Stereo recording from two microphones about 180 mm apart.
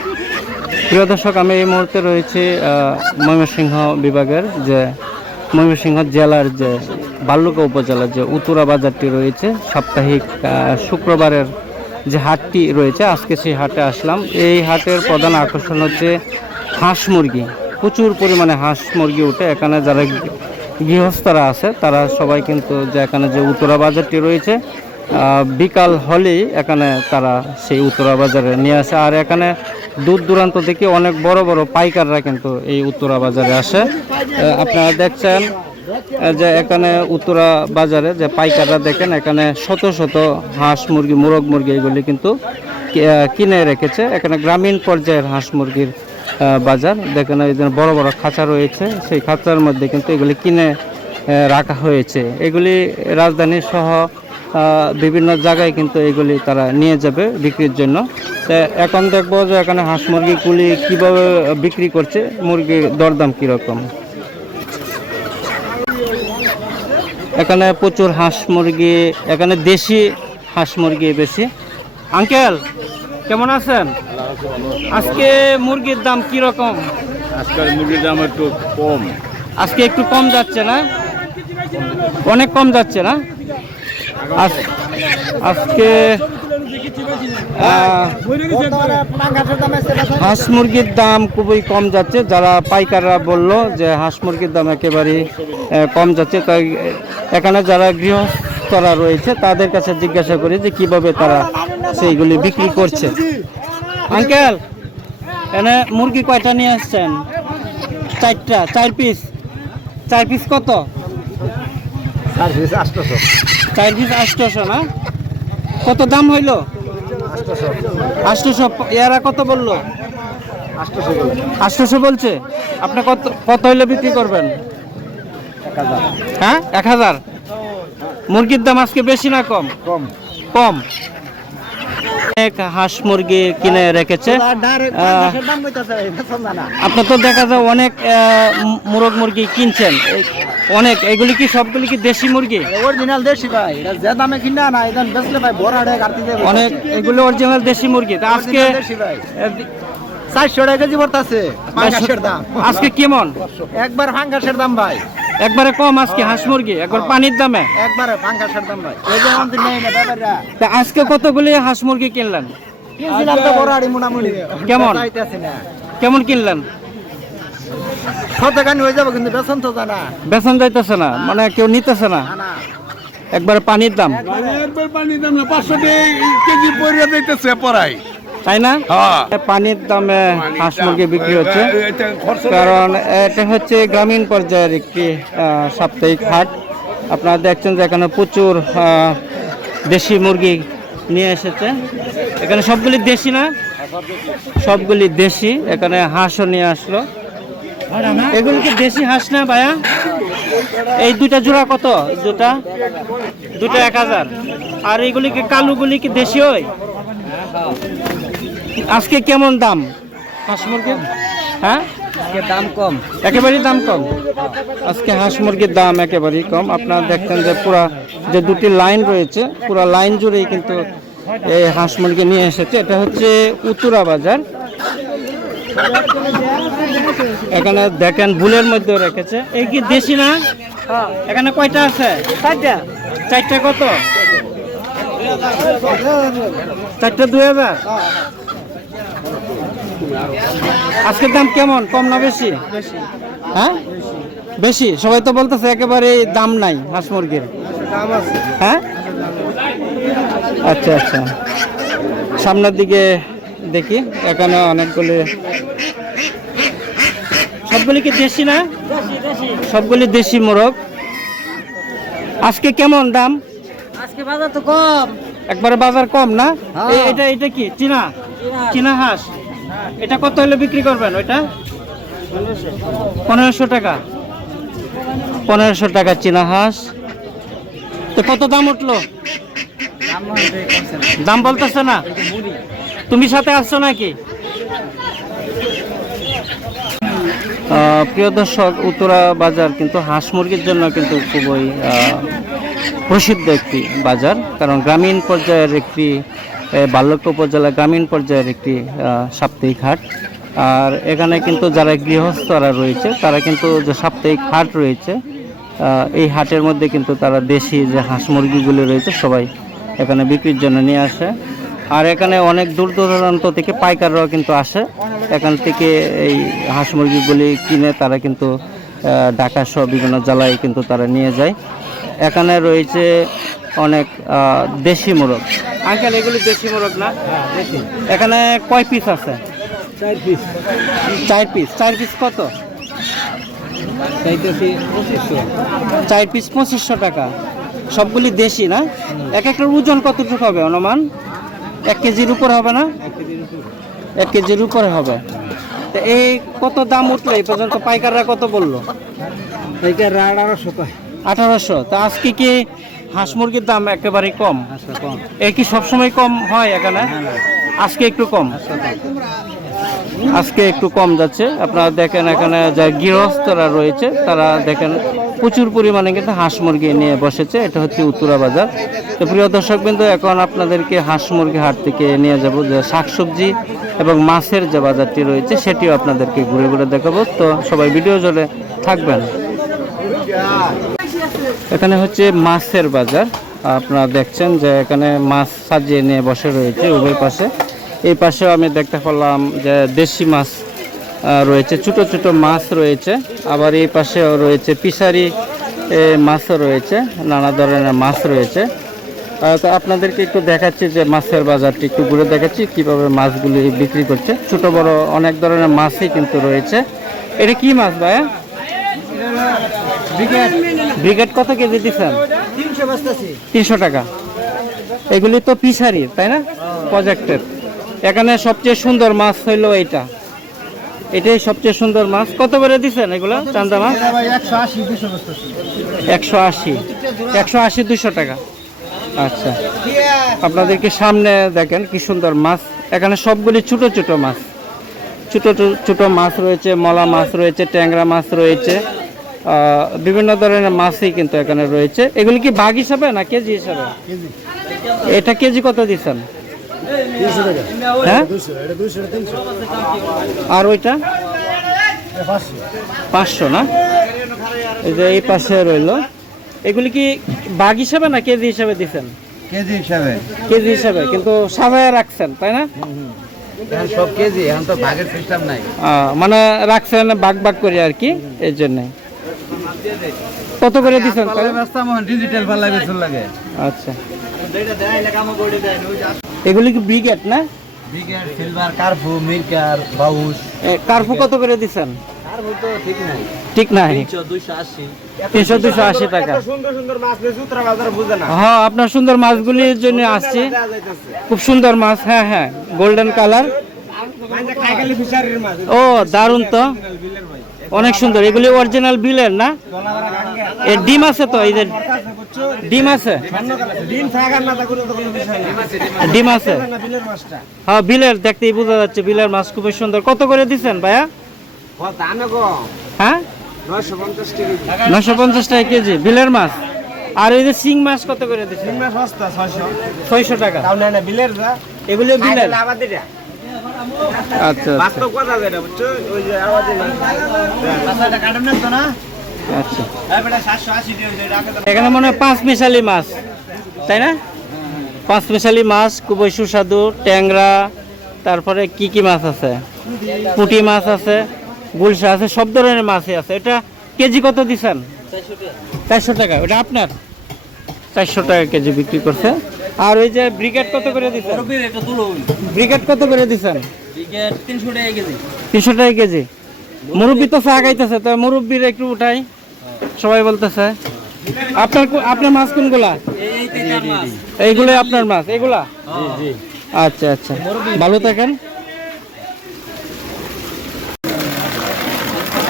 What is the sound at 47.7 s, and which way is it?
A man's voice, centre (ahead or behind).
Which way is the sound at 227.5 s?
30° right (ahead or behind).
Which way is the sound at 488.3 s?
5° right (ahead or behind).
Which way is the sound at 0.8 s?
10° left (ahead or behind).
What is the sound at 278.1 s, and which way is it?
Speech, 30° right (ahead or behind).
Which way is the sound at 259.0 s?
25° right (ahead or behind).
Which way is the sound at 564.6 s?
10° right (ahead or behind).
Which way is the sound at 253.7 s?
20° right (ahead or behind).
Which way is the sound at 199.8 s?
15° left (ahead or behind).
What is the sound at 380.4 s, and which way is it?
Speech, 15° left (ahead or behind).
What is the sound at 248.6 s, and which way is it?
Speech, 15° right (ahead or behind).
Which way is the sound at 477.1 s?
20° right (ahead or behind).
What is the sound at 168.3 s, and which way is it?
Speech, 5° right (ahead or behind).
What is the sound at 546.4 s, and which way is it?
Speech, 45° right (ahead or behind).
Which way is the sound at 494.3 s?
50° right (ahead or behind).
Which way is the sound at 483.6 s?
5° right (ahead or behind).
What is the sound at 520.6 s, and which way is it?
Speech, 25° right (ahead or behind).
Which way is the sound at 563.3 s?
40° right (ahead or behind).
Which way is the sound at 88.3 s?
40° left (ahead or behind).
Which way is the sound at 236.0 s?
20° right (ahead or behind).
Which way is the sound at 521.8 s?
15° right (ahead or behind).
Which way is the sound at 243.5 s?
25° right (ahead or behind).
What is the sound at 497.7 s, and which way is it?
A man's voice, centre (ahead or behind).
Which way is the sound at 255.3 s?
45° left (ahead or behind).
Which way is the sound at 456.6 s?
5° right (ahead or behind).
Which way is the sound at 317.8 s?
10° right (ahead or behind).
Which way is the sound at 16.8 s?
5° left (ahead or behind).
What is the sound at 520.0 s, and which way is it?
Speech, 10° right (ahead or behind).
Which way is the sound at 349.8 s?
45° left (ahead or behind).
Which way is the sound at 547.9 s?
5° right (ahead or behind).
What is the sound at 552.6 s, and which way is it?
Speech, 15° right (ahead or behind).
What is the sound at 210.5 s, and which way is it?
Speech, 25° right (ahead or behind).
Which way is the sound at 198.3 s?
20° right (ahead or behind).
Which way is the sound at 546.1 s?
30° right (ahead or behind).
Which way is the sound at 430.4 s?
10° right (ahead or behind).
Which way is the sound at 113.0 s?
65° right (ahead or behind).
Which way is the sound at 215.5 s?
5° right (ahead or behind).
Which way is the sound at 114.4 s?
25° right (ahead or behind).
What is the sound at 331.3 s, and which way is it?
Speech, 20° right (ahead or behind).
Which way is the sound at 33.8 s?
35° left (ahead or behind).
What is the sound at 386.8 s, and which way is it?
Speech, 15° right (ahead or behind).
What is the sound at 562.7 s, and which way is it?
Speech, 35° right (ahead or behind).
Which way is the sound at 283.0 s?
10° right (ahead or behind).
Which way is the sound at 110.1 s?
15° right (ahead or behind).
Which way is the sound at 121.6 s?
15° right (ahead or behind).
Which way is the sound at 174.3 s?
30° left (ahead or behind).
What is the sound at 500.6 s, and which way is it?
A man's voice, 5° right (ahead or behind).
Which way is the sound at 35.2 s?
10° right (ahead or behind).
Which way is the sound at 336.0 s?
25° right (ahead or behind).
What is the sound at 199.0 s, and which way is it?
A man's voice, 5° right (ahead or behind).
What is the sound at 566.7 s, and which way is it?
Speech, 20° right (ahead or behind).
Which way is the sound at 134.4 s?
50° left (ahead or behind).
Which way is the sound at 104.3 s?
5° right (ahead or behind).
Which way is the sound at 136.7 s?
15° right (ahead or behind).